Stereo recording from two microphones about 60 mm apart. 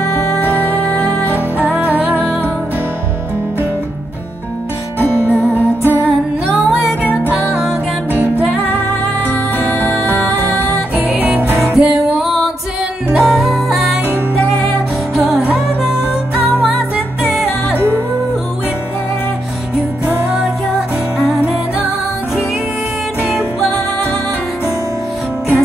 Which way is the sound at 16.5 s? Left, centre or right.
Centre.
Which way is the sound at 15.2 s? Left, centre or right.
Centre.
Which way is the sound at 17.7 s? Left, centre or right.
Left.